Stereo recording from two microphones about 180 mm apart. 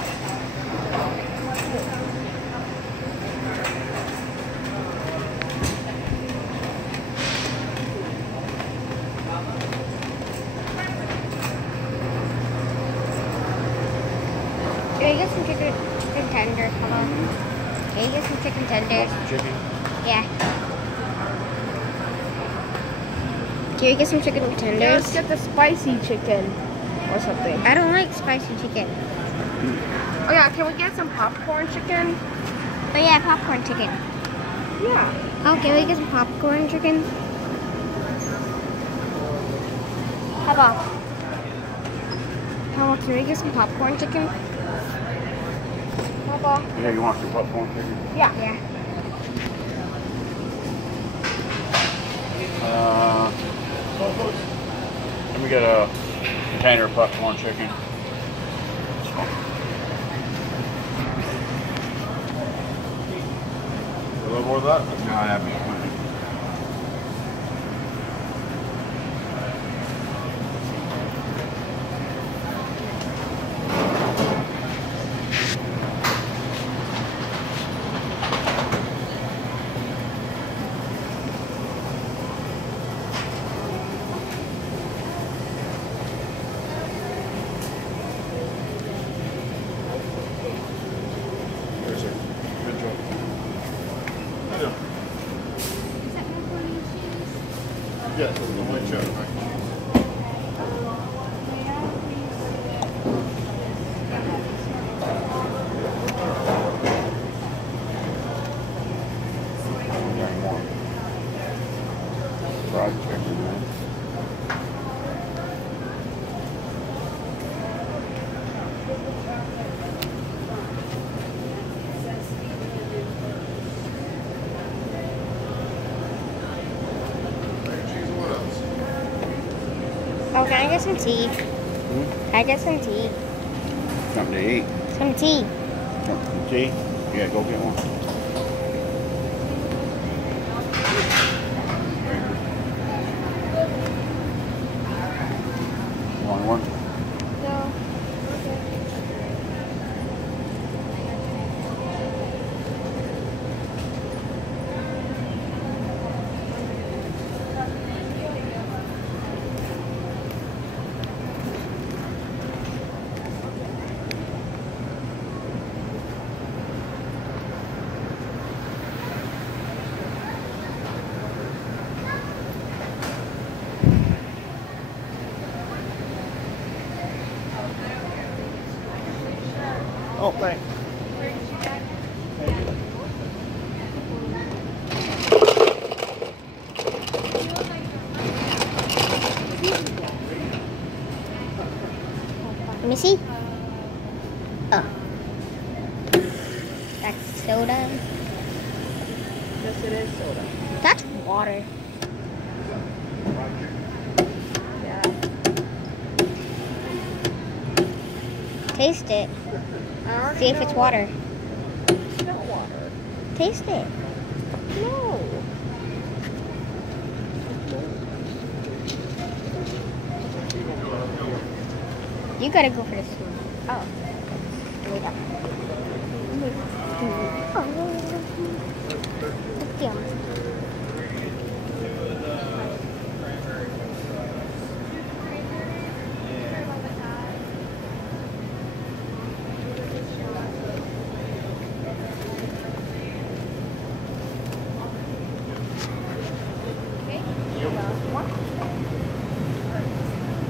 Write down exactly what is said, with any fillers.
Can I get some chicken tenders? Hold on. Can I get some chicken tenders? Some chicken? Yeah. Can you get some chicken tenders? Yeah, let's get the spicy chicken or something. I don't like spicy chicken. Oh yeah, can we get some popcorn chicken? Oh yeah, popcorn chicken. Yeah. Oh, can we get some popcorn chicken? How about? How about, can we get some popcorn chicken? How about? Yeah, you want some popcorn chicken? Yeah. Yeah. Uh, let me get a container of popcorn chicken. A little more of that? No, I haven't. Yes, the white cheddar. Fried chicken, man. Oh, can I get some tea? Hmm? Can I get some tea? Something to eat. Some tea. Some tea? Yeah, go get one. Want one? No. Oh, thanks. Let me see. Oh. That's soda. Yes, it is soda. That's water. Yeah. Taste it. See if it's water. It's not water. Taste it. No. You gotta go for this one. Oh. Wait up. Oh. Damn.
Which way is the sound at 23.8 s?
65° left (ahead or behind).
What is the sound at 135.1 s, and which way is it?
Speech, 40° left (ahead or behind).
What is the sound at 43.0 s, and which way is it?
Speech, 55° left (ahead or behind).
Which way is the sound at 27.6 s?
55° left (ahead or behind).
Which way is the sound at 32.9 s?
60° left (ahead or behind).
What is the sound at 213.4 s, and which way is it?
Speech, 35° left (ahead or behind).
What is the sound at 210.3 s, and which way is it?
Speech, 35° left (ahead or behind).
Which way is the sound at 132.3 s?
50° left (ahead or behind).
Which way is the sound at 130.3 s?
50° left (ahead or behind).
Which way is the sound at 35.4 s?
55° left (ahead or behind).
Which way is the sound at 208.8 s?
35° left (ahead or behind).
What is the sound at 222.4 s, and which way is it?
A woman's voice, 50° left (ahead or behind).